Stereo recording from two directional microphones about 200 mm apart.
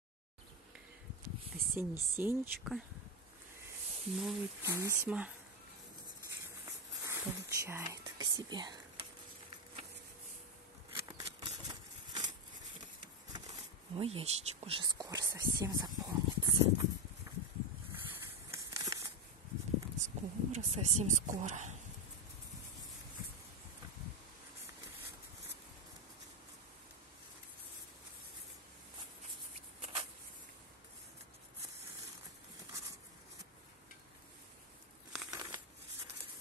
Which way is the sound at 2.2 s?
10° right (ahead or behind).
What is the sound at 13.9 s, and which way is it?
Speech, 30° right (ahead or behind).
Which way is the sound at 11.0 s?
20° right (ahead or behind).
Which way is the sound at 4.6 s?
10° right (ahead or behind).